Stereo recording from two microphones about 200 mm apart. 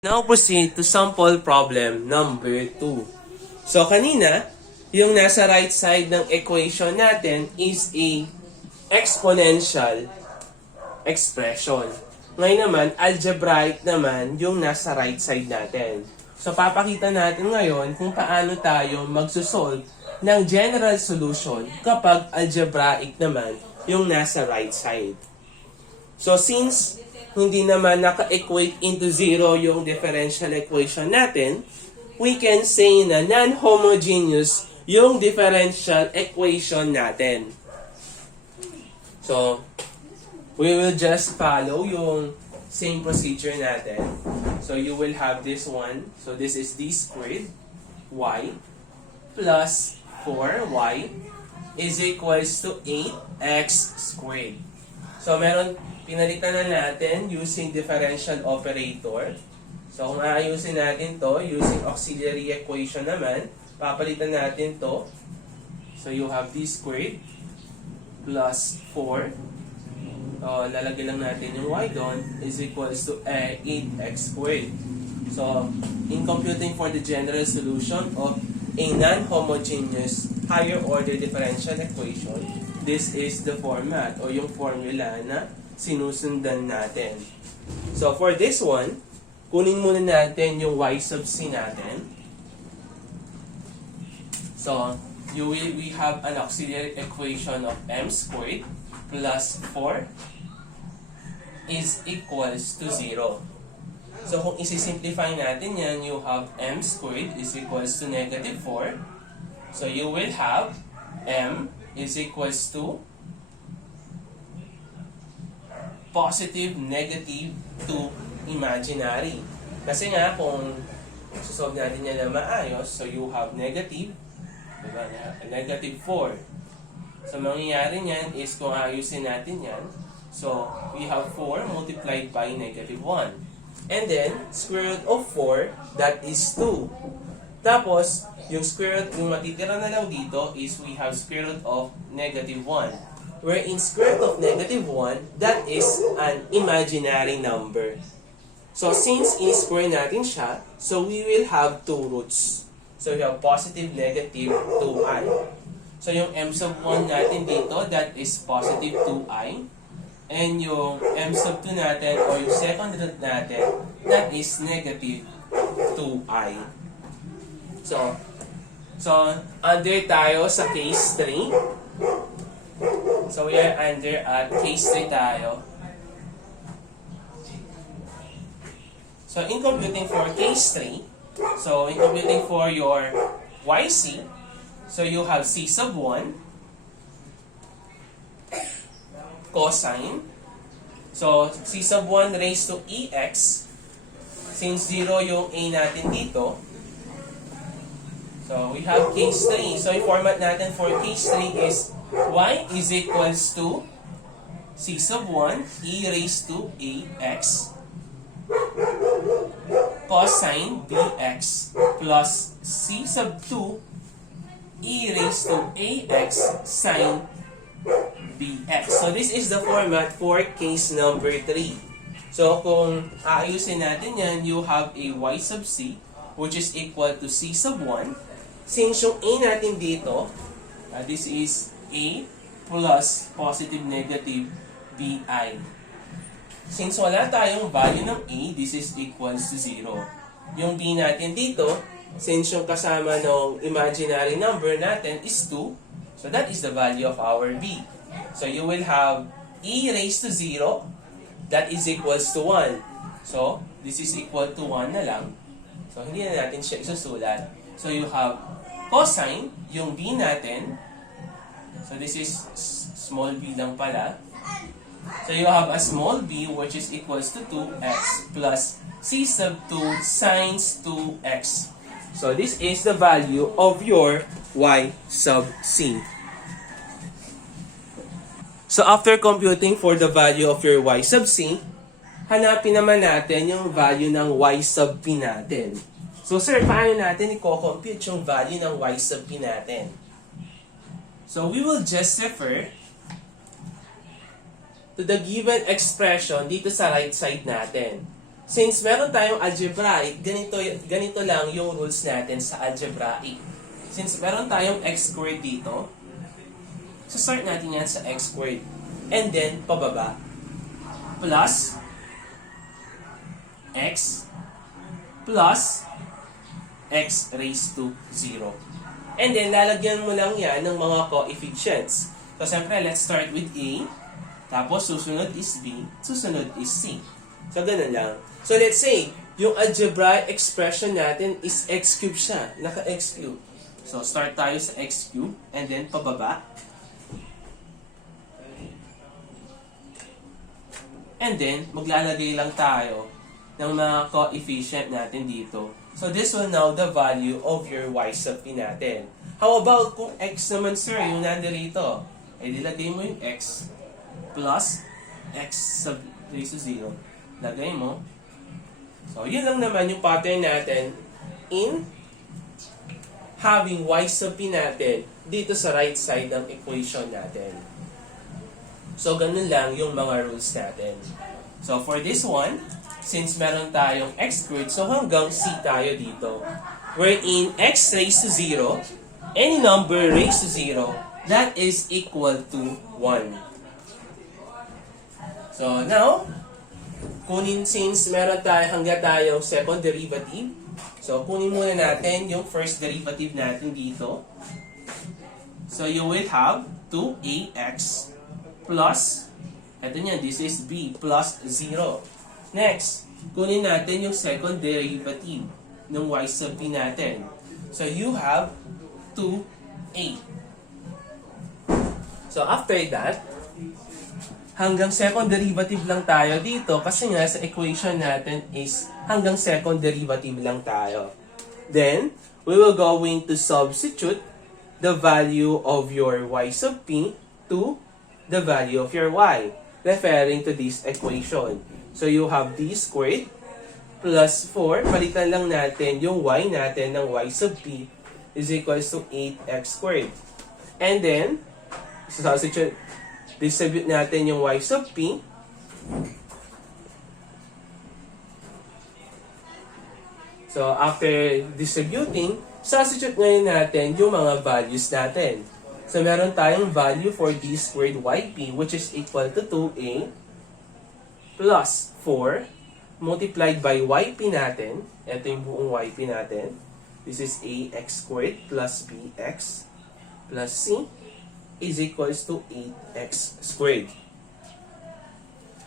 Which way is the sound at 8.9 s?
20° left (ahead or behind).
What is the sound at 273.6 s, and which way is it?
Speech, 40° left (ahead or behind).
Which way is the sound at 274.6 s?
55° left (ahead or behind).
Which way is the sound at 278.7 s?
Centre (ahead or behind).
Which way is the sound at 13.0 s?
10° left (ahead or behind).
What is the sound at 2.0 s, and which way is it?
Speech, 15° left (ahead or behind).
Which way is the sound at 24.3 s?
40° left (ahead or behind).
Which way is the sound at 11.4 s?
20° left (ahead or behind).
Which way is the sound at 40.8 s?
10° left (ahead or behind).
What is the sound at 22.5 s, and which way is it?
Speech, 20° left (ahead or behind).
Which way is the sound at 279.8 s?
40° left (ahead or behind).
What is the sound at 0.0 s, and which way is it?
Speech, centre (ahead or behind).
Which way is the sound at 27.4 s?
15° left (ahead or behind).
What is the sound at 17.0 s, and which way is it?
Speech, 15° left (ahead or behind).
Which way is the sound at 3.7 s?
40° left (ahead or behind).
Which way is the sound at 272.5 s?
10° left (ahead or behind).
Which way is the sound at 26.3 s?
40° left (ahead or behind).